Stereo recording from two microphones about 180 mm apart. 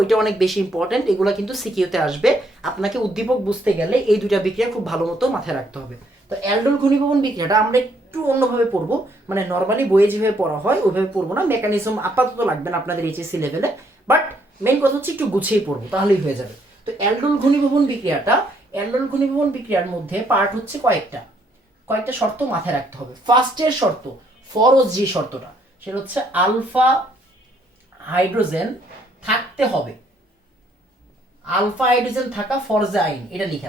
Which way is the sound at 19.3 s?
10° right (ahead or behind).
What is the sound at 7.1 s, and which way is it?
Speech, 25° right (ahead or behind).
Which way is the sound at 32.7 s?
Centre (ahead or behind).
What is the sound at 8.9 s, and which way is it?
Speech, 15° right (ahead or behind).